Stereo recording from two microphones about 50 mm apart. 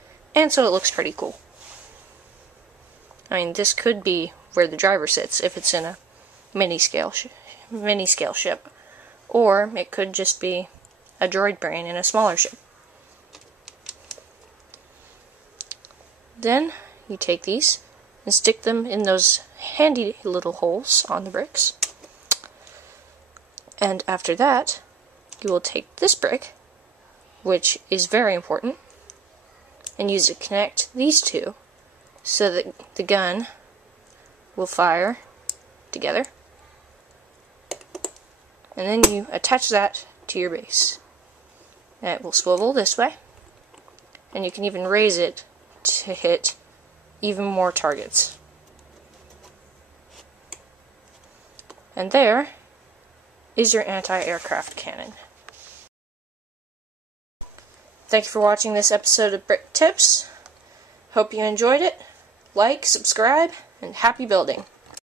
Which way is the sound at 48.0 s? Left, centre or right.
Right.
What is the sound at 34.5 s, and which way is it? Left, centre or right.
Speech, right.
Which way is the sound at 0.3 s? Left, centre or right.
Right.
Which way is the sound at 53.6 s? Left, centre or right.
Right.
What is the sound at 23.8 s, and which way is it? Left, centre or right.
Speech, right.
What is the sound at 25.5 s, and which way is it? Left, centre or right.
Speech, right.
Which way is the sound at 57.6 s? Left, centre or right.
Right.